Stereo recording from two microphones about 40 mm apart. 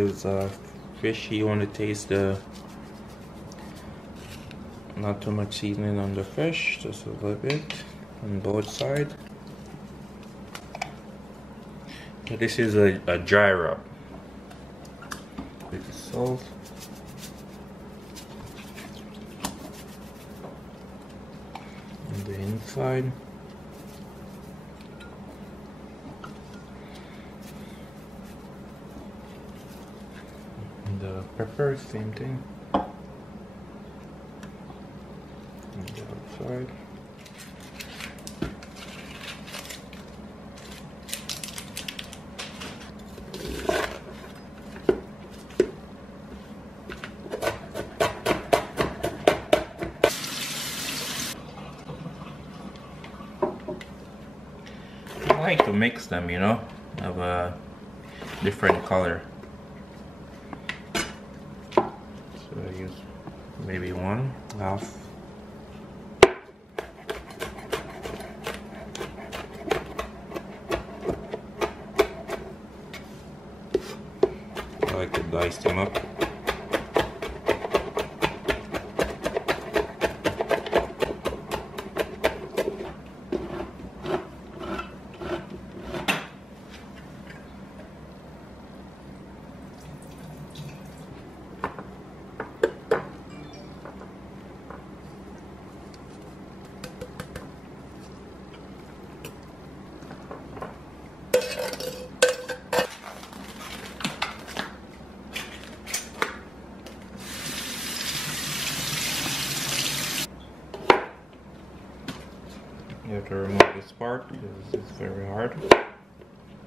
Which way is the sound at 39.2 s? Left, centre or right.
Centre.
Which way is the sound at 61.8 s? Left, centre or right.
Centre.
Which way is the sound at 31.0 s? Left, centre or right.
Centre.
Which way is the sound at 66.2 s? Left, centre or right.
Centre.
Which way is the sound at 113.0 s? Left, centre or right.
Centre.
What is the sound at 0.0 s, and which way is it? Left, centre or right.
Speech, centre.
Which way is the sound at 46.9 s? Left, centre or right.
Centre.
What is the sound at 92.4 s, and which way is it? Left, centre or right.
Tick-tock, centre.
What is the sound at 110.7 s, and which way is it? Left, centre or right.
Chopping, centre.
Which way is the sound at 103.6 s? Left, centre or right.
Centre.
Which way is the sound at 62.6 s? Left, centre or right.
Centre.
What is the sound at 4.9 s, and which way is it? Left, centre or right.
Speech, centre.